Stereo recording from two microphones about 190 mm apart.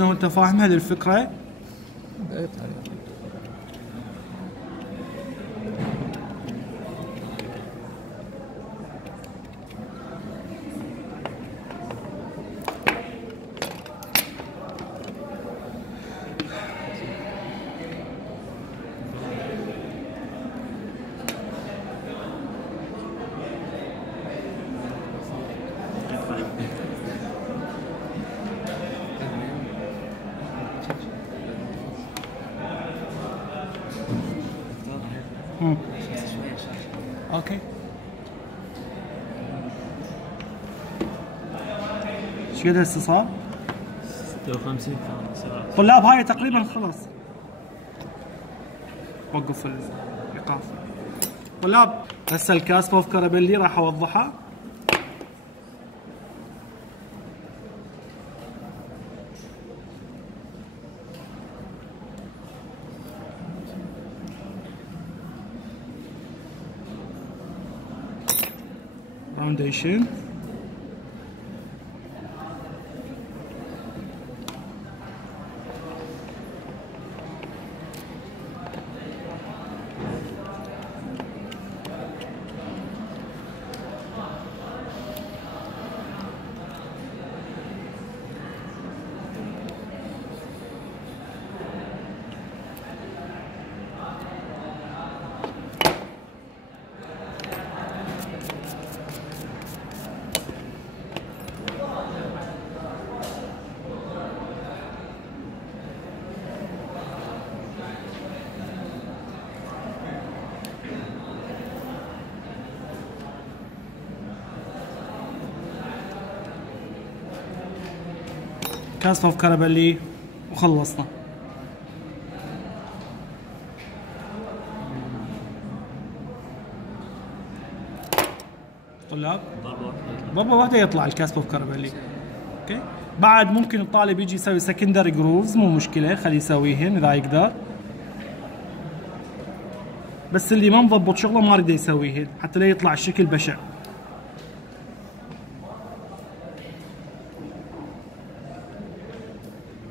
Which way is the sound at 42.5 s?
60° left (ahead or behind).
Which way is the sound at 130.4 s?
70° left (ahead or behind).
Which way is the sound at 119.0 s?
70° left (ahead or behind).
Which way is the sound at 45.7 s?
60° left (ahead or behind).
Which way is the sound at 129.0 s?
70° left (ahead or behind).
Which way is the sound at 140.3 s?
65° left (ahead or behind).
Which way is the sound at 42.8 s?
65° left (ahead or behind).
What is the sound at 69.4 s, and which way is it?
Speech, 60° left (ahead or behind).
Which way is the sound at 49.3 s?
65° left (ahead or behind).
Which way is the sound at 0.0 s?
70° left (ahead or behind).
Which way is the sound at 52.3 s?
60° left (ahead or behind).